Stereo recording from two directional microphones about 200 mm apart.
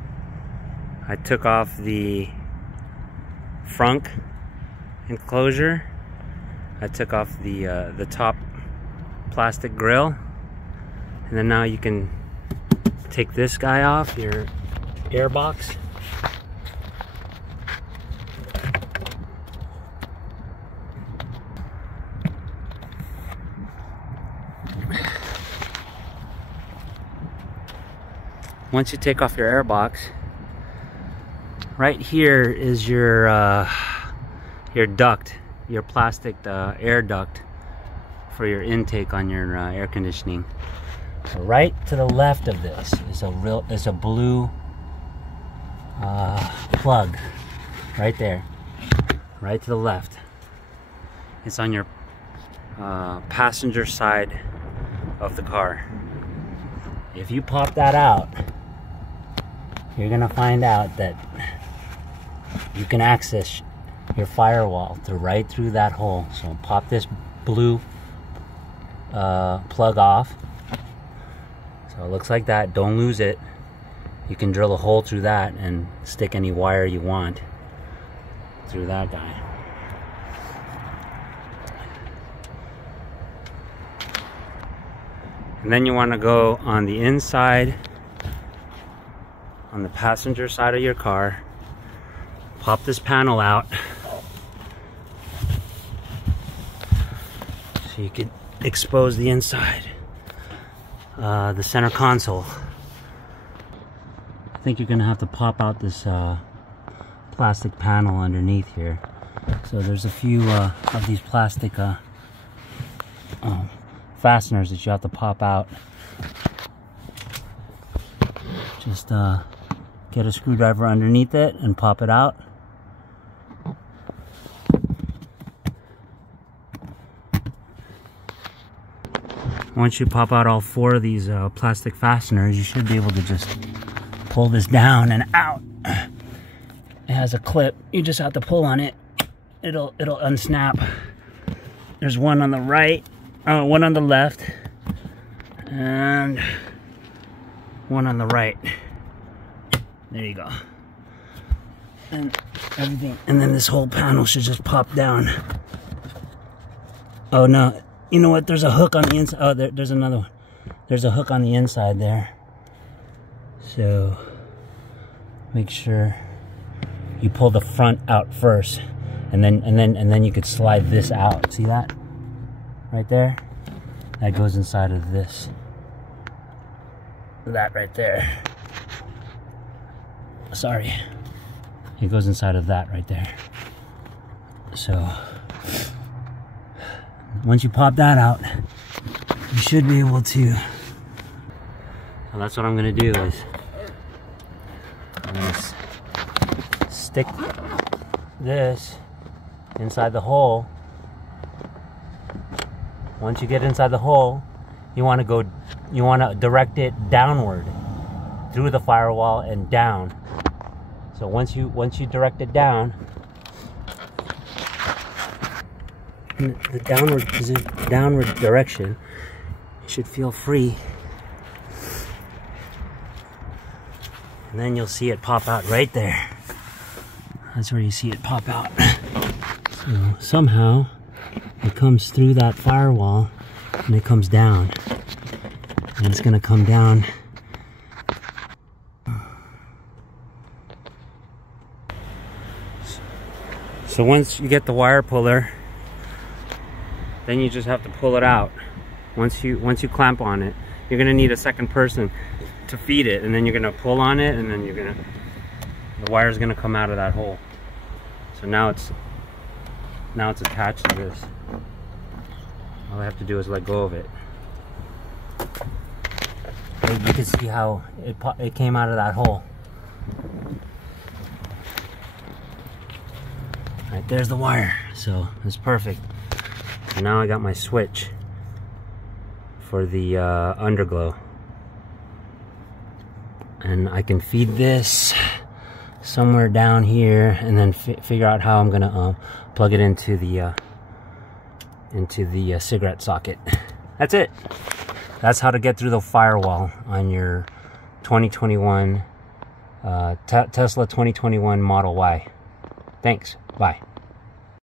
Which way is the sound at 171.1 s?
30° left (ahead or behind).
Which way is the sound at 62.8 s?
Centre (ahead or behind).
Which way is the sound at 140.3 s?
35° left (ahead or behind).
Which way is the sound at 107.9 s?
15° left (ahead or behind).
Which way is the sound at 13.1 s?
5° right (ahead or behind).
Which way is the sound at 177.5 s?
25° left (ahead or behind).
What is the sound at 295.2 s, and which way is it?
Speech, 10° left (ahead or behind).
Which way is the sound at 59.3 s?
15° left (ahead or behind).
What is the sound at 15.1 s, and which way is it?
Speech, 40° right (ahead or behind).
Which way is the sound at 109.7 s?
30° left (ahead or behind).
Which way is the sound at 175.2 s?
30° left (ahead or behind).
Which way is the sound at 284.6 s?
40° left (ahead or behind).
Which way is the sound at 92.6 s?
Centre (ahead or behind).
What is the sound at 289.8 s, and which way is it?
Speech, 15° left (ahead or behind).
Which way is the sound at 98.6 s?
15° right (ahead or behind).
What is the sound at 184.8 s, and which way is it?
Speech, 30° left (ahead or behind).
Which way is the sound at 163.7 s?
40° left (ahead or behind).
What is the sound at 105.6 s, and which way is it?
Speech, 35° left (ahead or behind).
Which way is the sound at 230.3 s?
45° left (ahead or behind).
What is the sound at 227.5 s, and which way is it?
Speech, centre (ahead or behind).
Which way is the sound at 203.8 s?
5° left (ahead or behind).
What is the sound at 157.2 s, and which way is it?
Speech, 50° left (ahead or behind).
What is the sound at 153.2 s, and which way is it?
Speech, 60° left (ahead or behind).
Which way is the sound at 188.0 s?
25° left (ahead or behind).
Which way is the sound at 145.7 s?
5° right (ahead or behind).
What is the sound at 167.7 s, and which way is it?
Speech, 35° left (ahead or behind).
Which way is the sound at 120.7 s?
40° left (ahead or behind).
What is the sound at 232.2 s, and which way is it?
Speech, 15° left (ahead or behind).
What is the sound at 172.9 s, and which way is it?
Speech, 20° left (ahead or behind).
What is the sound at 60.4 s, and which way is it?
Speech, 10° left (ahead or behind).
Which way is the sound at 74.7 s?
10° right (ahead or behind).